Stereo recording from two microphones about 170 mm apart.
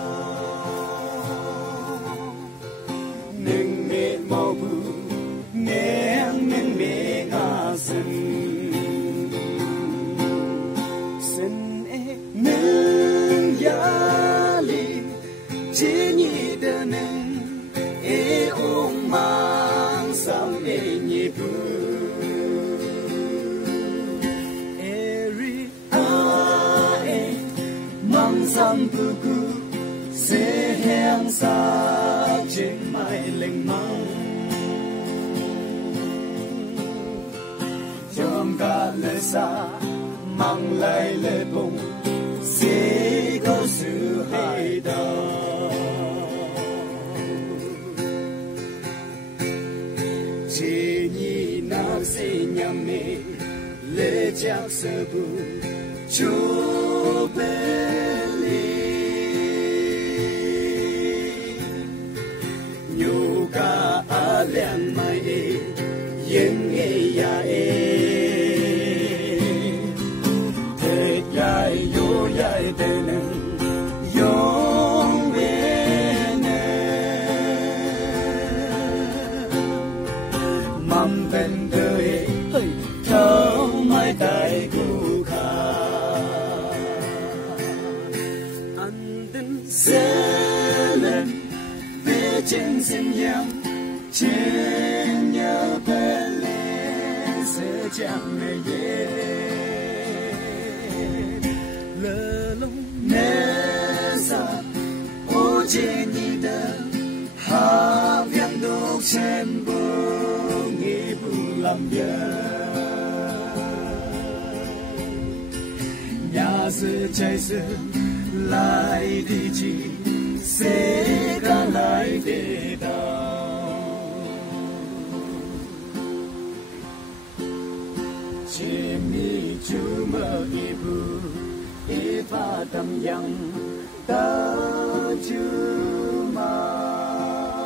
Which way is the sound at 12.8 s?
50° right (ahead or behind).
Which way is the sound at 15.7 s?
60° right (ahead or behind).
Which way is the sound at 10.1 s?
20° right (ahead or behind).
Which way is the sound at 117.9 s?
65° right (ahead or behind).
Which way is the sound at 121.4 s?
70° right (ahead or behind).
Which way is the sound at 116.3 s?
55° right (ahead or behind).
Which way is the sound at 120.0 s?
65° right (ahead or behind).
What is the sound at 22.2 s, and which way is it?
Music, 70° right (ahead or behind).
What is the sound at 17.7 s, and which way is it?
Music, 85° right.